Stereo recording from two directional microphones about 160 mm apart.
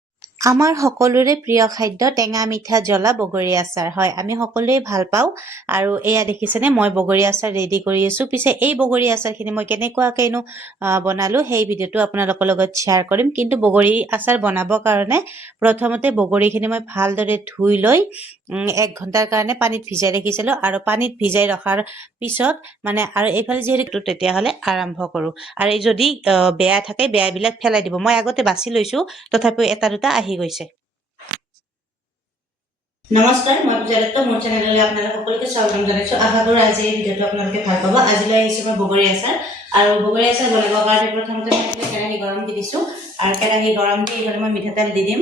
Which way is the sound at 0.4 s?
20° right (ahead or behind).